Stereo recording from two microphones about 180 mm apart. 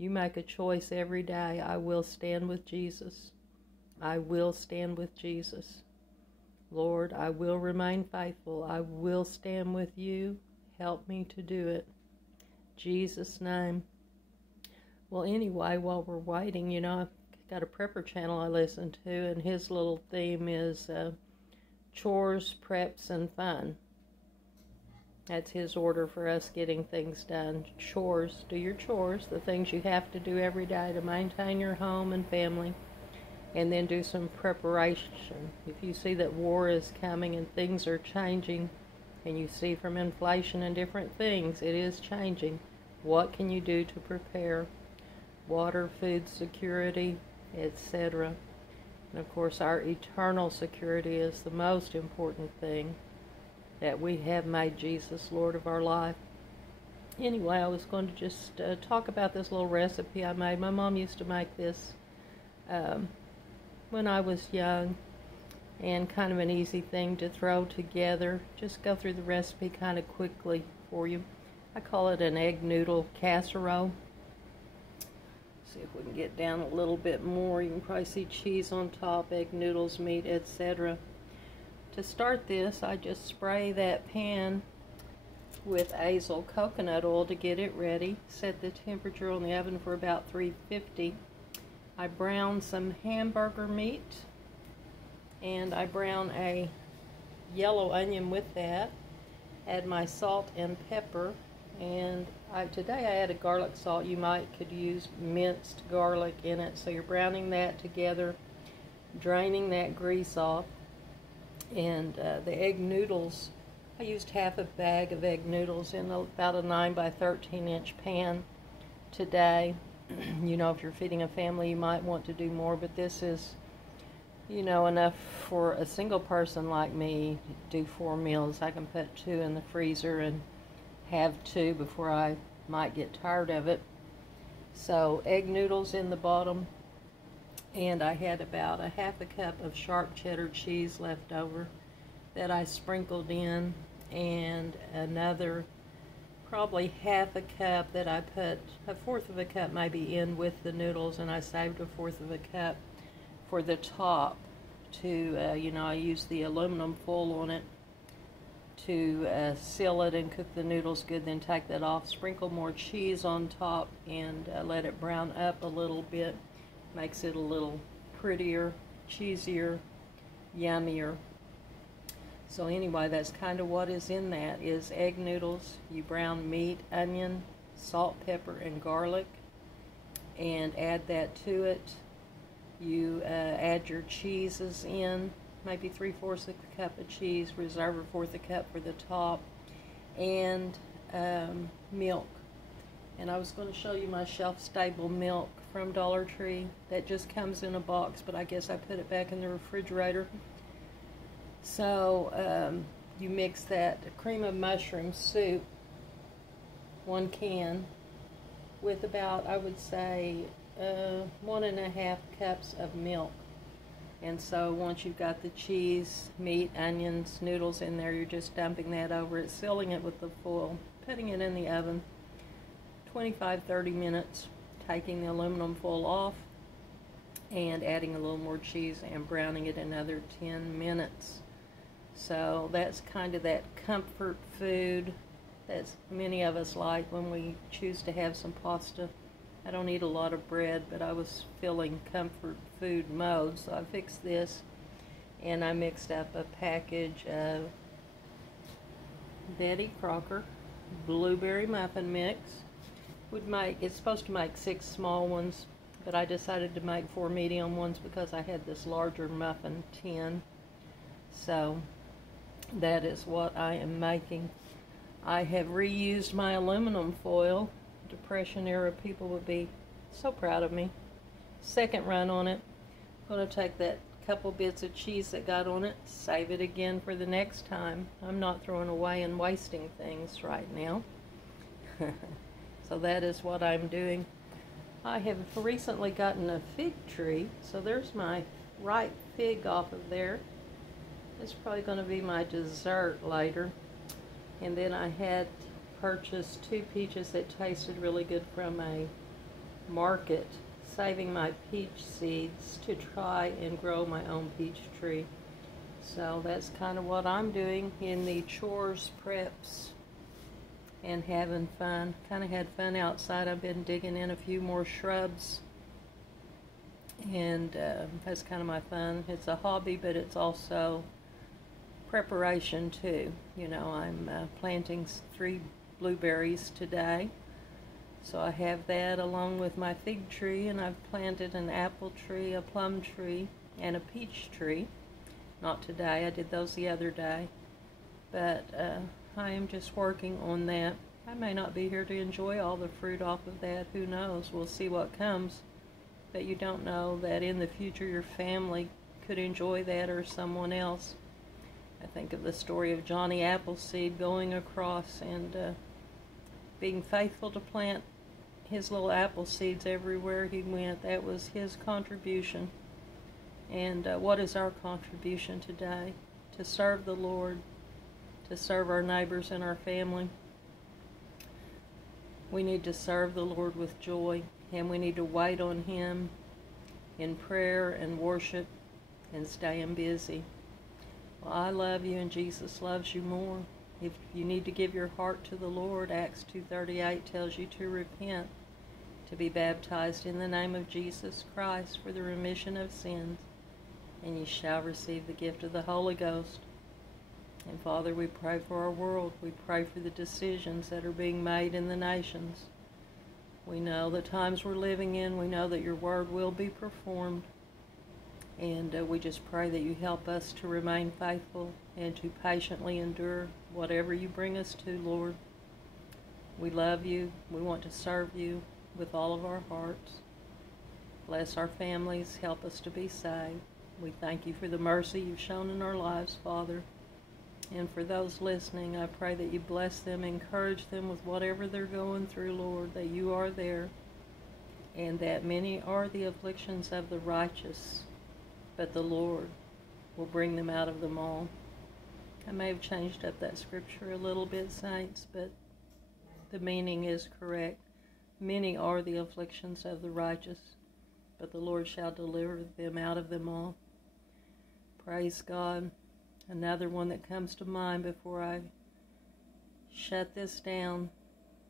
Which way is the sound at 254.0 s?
5° left (ahead or behind).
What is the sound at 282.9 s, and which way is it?
Speech, centre (ahead or behind).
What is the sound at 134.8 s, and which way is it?
Speech, centre (ahead or behind).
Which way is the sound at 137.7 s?
Centre (ahead or behind).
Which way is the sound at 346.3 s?
5° left (ahead or behind).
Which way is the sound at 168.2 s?
10° left (ahead or behind).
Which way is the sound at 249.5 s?
20° left (ahead or behind).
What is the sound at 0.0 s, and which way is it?
Speech, 10° left (ahead or behind).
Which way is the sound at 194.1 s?
15° left (ahead or behind).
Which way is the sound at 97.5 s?
Centre (ahead or behind).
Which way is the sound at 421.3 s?
5° left (ahead or behind).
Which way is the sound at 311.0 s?
5° left (ahead or behind).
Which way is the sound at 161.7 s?
Centre (ahead or behind).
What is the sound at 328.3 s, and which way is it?
Speech, 5° left (ahead or behind).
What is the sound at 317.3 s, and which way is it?
A woman's voice, 5° left (ahead or behind).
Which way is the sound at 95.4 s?
5° left (ahead or behind).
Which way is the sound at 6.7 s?
5° left (ahead or behind).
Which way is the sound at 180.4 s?
5° left (ahead or behind).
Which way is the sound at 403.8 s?
5° left (ahead or behind).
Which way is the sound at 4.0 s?
10° left (ahead or behind).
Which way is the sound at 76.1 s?
5° left (ahead or behind).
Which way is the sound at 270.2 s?
Centre (ahead or behind).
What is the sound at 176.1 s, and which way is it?
Speech, centre (ahead or behind).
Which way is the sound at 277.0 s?
Centre (ahead or behind).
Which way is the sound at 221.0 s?
5° left (ahead or behind).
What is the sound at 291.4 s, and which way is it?
Speech, centre (ahead or behind).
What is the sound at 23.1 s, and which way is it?
Speech, 5° left (ahead or behind).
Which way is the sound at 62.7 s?
10° left (ahead or behind).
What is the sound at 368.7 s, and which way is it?
Speech, 5° left (ahead or behind).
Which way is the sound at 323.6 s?
10° left (ahead or behind).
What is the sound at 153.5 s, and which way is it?
Speech, centre (ahead or behind).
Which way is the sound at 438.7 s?
5° left (ahead or behind).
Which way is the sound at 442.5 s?
5° left (ahead or behind).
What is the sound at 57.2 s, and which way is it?
Speech, 5° left (ahead or behind).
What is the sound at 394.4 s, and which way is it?
Speech, 5° left (ahead or behind).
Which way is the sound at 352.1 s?
5° left (ahead or behind).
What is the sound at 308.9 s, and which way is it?
A woman's voice, 15° left (ahead or behind).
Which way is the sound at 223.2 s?
10° left (ahead or behind).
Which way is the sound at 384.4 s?
5° left (ahead or behind).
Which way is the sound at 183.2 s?
5° left (ahead or behind).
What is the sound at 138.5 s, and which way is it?
A woman's voice, centre (ahead or behind).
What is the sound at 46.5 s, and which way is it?
Speech, 10° left (ahead or behind).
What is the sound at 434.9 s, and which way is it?
Speech, 5° left (ahead or behind).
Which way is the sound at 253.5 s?
5° left (ahead or behind).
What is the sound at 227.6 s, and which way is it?
Speech, 10° left (ahead or behind).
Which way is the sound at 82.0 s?
5° left (ahead or behind).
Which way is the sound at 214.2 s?
5° left (ahead or behind).